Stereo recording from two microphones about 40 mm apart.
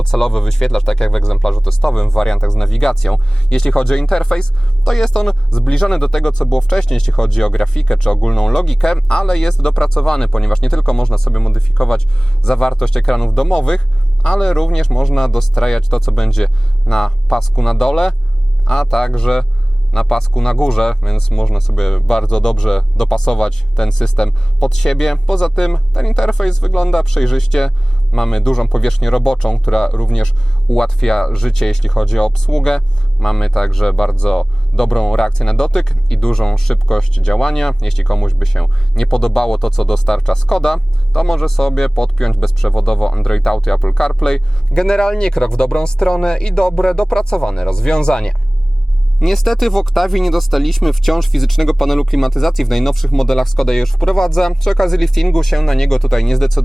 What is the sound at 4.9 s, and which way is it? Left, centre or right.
Speech, centre.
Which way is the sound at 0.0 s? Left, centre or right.
Centre.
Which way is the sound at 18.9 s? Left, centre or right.
Centre.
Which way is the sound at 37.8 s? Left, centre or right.
Centre.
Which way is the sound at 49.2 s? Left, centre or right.
Centre.